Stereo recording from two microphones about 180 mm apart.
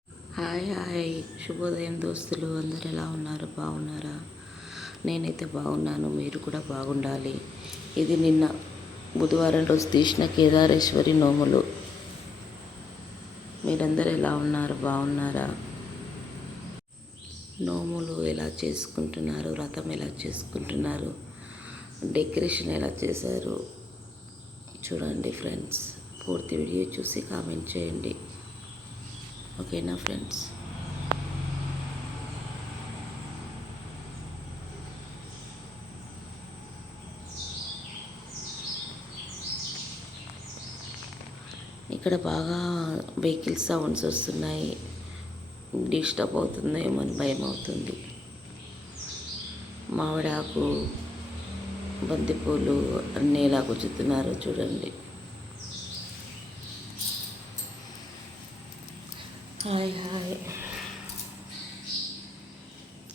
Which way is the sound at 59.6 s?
30° right (ahead or behind).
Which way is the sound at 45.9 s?
5° right (ahead or behind).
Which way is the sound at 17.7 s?
5° right (ahead or behind).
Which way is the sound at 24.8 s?
15° right (ahead or behind).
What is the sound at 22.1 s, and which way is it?
Speech, 5° right (ahead or behind).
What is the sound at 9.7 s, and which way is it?
Speech, 20° left (ahead or behind).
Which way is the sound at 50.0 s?
5° right (ahead or behind).